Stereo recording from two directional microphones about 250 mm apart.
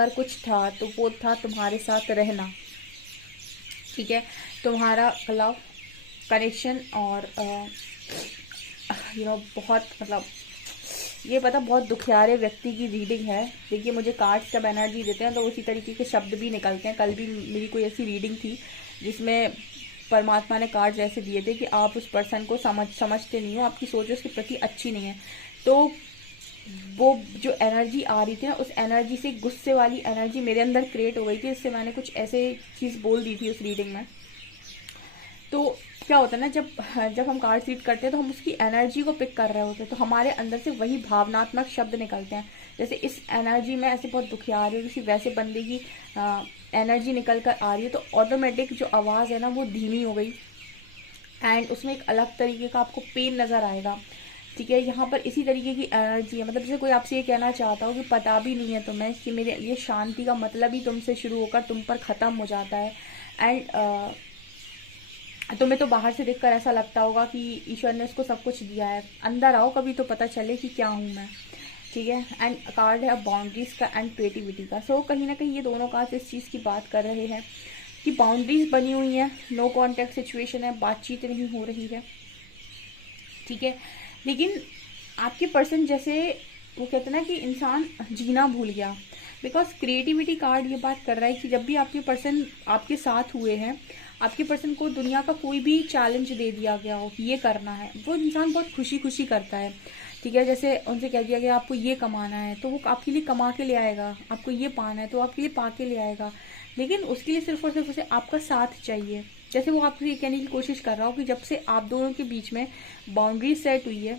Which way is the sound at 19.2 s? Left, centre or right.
Left.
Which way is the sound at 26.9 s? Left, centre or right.
Left.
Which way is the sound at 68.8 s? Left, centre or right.
Left.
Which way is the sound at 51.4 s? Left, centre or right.
Left.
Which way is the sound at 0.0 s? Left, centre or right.
Left.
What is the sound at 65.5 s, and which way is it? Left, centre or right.
A woman's voice, left.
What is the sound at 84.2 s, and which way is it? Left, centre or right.
Speech, left.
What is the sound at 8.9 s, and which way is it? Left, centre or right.
Speech, left.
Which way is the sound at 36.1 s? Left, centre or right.
Left.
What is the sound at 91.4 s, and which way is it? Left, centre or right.
Speech, left.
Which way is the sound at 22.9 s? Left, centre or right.
Left.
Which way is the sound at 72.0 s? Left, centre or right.
Left.